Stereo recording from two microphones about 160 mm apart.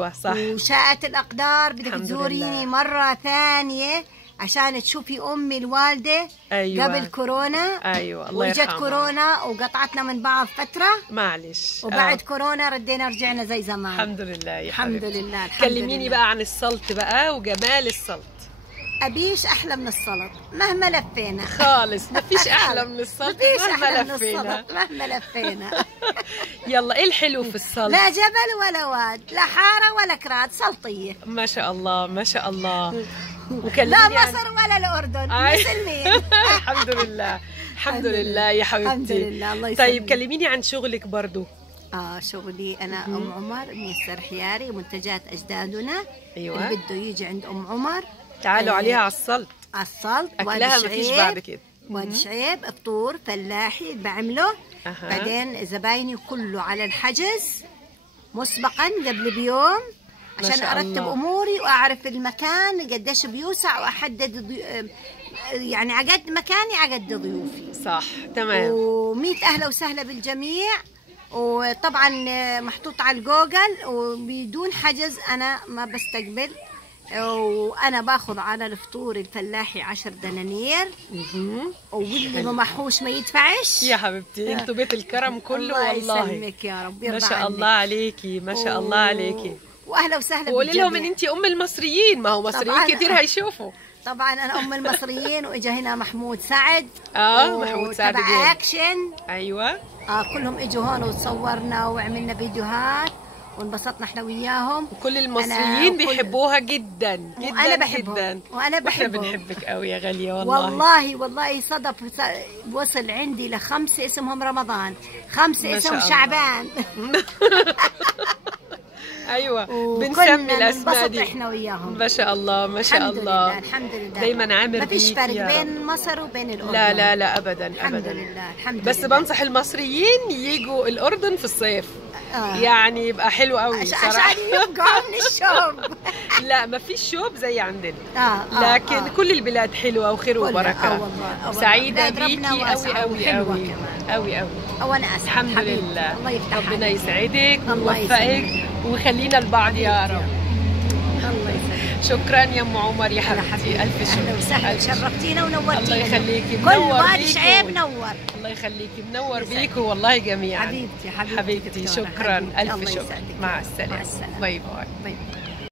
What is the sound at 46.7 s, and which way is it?
A woman's voice, 15° right (ahead or behind).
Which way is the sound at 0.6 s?
15° right (ahead or behind).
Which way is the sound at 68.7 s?
15° right (ahead or behind).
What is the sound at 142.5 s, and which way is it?
Speech, 10° left (ahead or behind).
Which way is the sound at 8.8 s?
10° right (ahead or behind).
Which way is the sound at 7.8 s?
15° left (ahead or behind).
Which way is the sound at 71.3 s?
15° right (ahead or behind).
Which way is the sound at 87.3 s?
10° left (ahead or behind).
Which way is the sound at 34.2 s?
15° right (ahead or behind).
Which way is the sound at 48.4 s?
15° left (ahead or behind).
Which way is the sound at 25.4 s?
10° left (ahead or behind).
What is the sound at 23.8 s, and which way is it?
Speech, 10° left (ahead or behind).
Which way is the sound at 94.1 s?
15° right (ahead or behind).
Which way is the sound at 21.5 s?
15° left (ahead or behind).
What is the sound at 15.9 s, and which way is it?
Speech, 10° left (ahead or behind).